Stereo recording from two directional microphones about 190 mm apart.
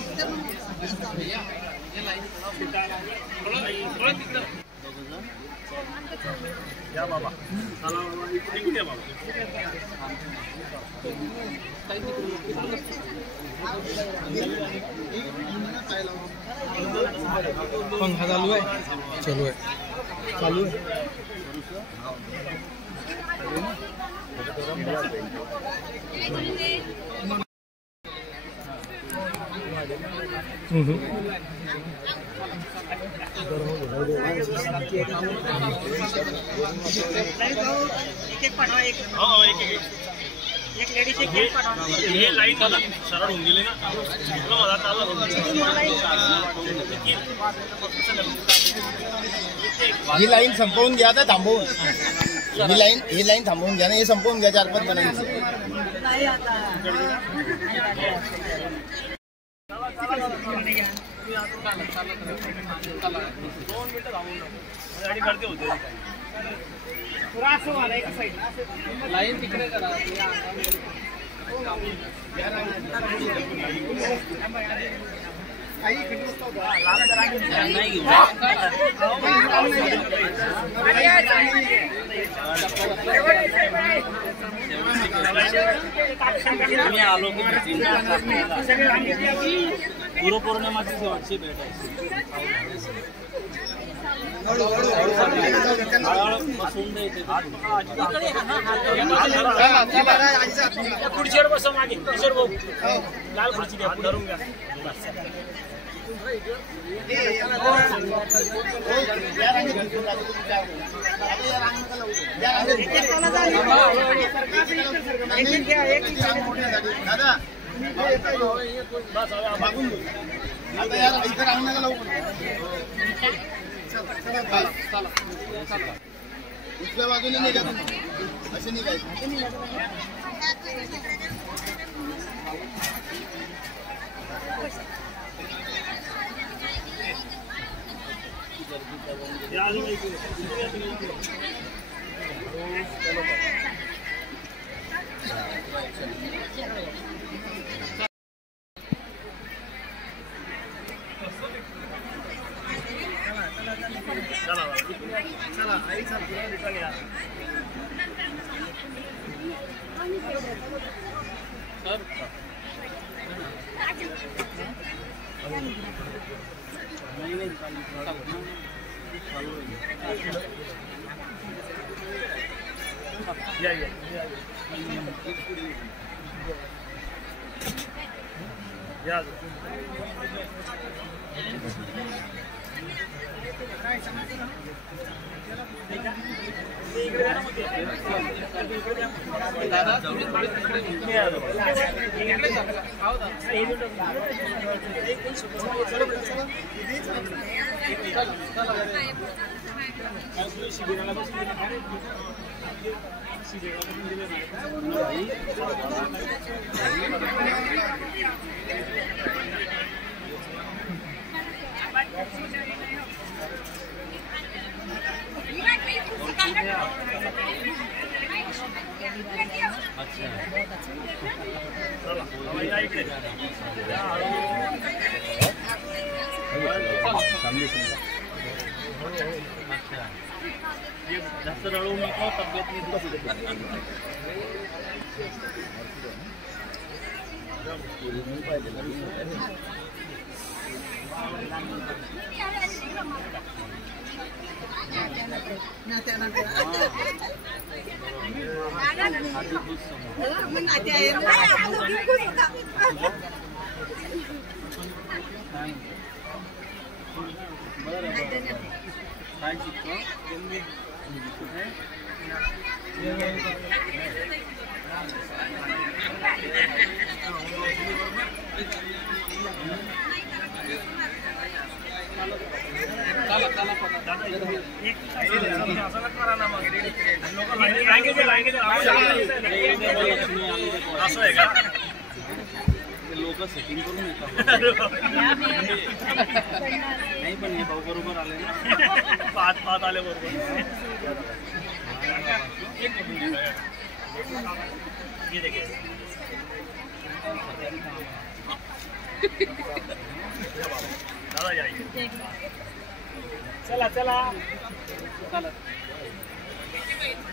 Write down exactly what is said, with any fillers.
या बाबा निघून या बाबा पंखा चालू है चालू है चालू है एक पाठवा एक हाँ एक एक एक लेडीज एक एक पाठवा ये लाइन वाला सरळ होऊन गेले ना तुला मला चालला ही लाइन संपवून घ्या आता थांबवून ही लाइन ही लाइन थांबवून घ्या ना हे संपवून घ्या चार पाच जणांची नाही आता दोन मिनिटं थांबून गाडी करते होते असं मला एका साईड लाईन तिकडे करा मी आलो गुरुपौर्णिमाची शेवटची भेट आहे खुर्चीवर बसा मागे किशोर भाऊ लाल खुर्ची द्या धरून घ्या दादा मागून आता यार इथं राहू नका लावू उजव्या बाजूने निघा असे निघायचं चला चला आई सब पूरा निकल यार sir Yeah, yeah, yeah. Yeah. अच्छा ये जास्त रळू नको तब्येत नाही नात्या नात्या मग नात्या आहे काय शिकतो चला चला दादा एक असं करा ना मग लोक लाईन लाईन असं आहे का लोक सेटिंग करून येतात नाही पण हे भाऊ बरोबर आले ना पाच पाच आले बरोबर ये देखिए दादा जाइए चला चला चला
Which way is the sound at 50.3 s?
25° left (ahead or behind).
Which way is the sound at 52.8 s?
25° left (ahead or behind).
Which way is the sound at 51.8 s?
50° right (ahead or behind).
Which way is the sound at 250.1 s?
35° right (ahead or behind).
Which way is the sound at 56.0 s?
30° right (ahead or behind).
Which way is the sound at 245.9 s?
30° right (ahead or behind).